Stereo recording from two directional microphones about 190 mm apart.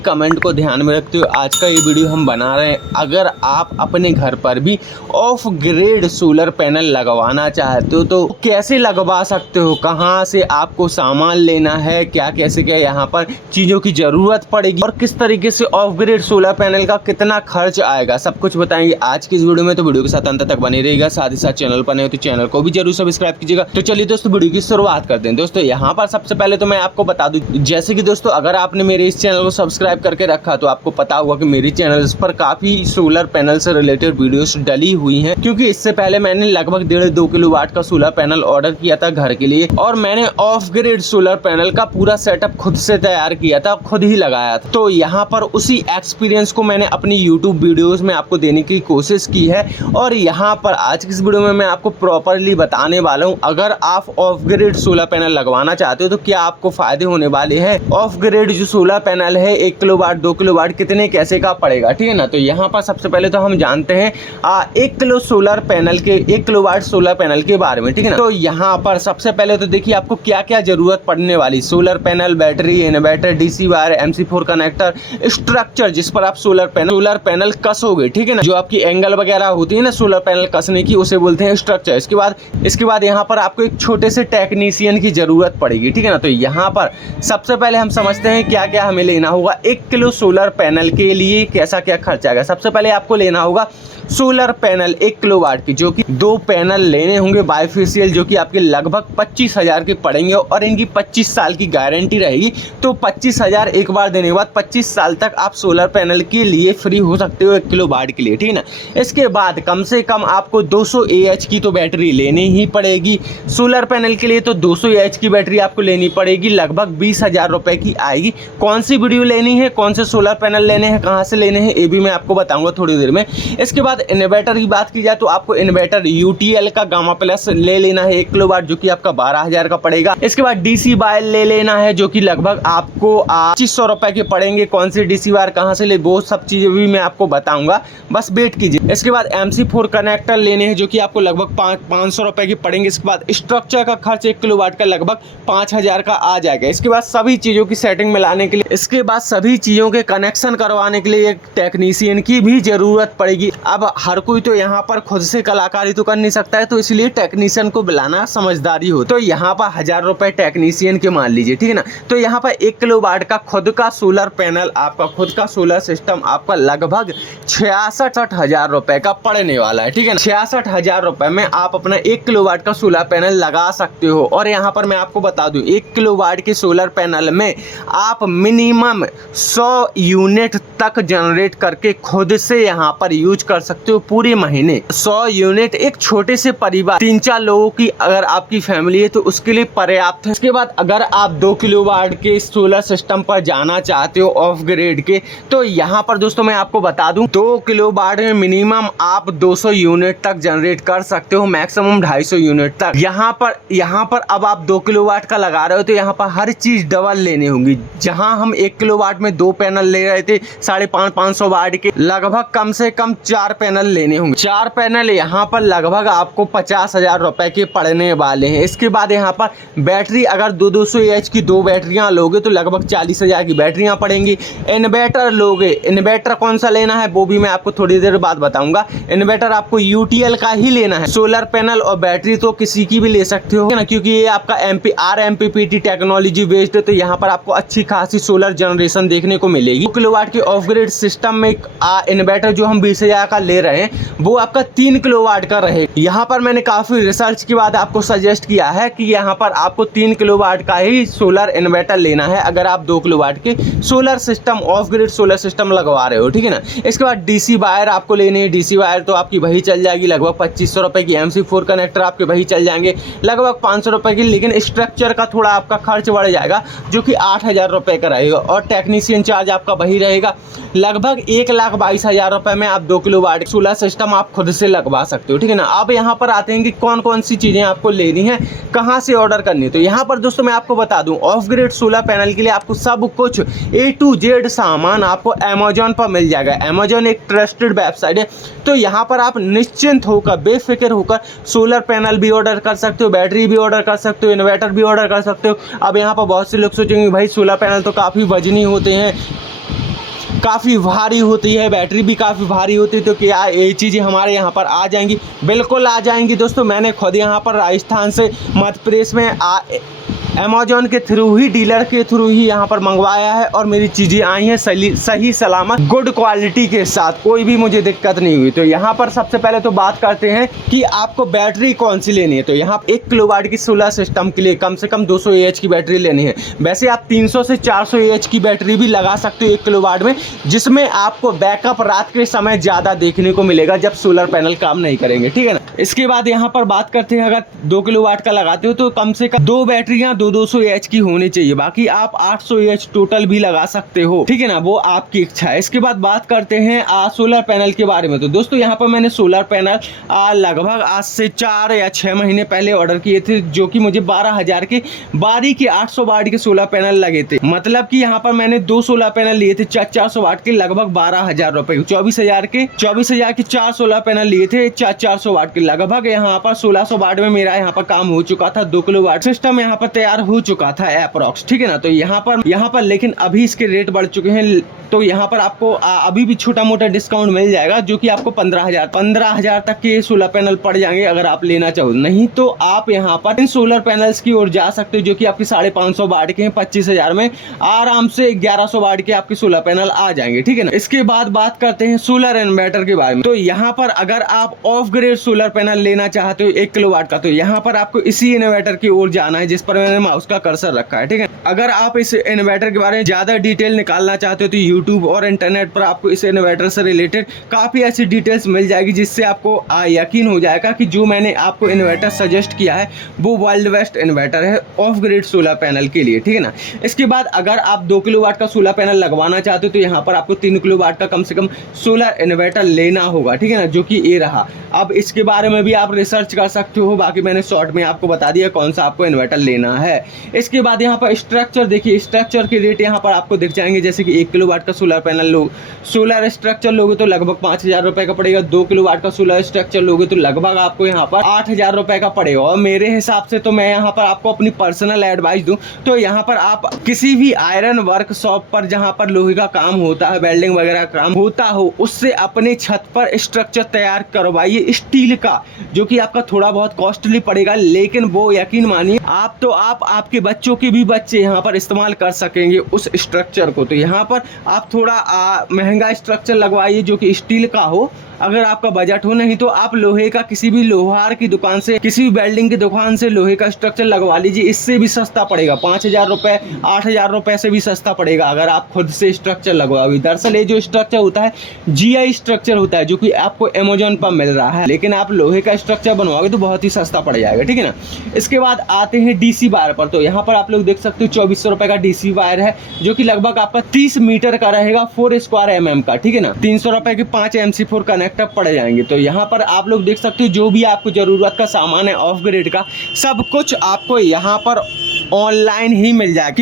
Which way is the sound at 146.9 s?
5° right (ahead or behind).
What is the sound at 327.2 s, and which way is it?
Speech, 5° right (ahead or behind).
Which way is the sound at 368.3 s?
40° right (ahead or behind).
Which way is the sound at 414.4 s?
50° right (ahead or behind).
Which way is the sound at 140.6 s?
35° right (ahead or behind).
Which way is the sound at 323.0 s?
15° right (ahead or behind).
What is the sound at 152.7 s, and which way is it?
Speech, 25° right (ahead or behind).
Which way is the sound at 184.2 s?
5° right (ahead or behind).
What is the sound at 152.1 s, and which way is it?
Speech, 15° right (ahead or behind).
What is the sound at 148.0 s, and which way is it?
Speech, 15° left (ahead or behind).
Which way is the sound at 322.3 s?
35° right (ahead or behind).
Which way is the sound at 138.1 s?
20° right (ahead or behind).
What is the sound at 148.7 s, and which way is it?
Speech, 30° right (ahead or behind).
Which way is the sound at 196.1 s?
10° right (ahead or behind).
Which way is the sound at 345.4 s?
45° right (ahead or behind).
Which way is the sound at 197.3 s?
25° right (ahead or behind).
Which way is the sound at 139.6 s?
15° right (ahead or behind).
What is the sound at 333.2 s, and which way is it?
Speech, 10° right (ahead or behind).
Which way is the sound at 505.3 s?
40° right (ahead or behind).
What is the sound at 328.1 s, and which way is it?
Speech, 25° right (ahead or behind).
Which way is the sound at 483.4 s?
30° right (ahead or behind).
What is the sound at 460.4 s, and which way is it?
Speech, 50° right (ahead or behind).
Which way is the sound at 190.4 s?
25° right (ahead or behind).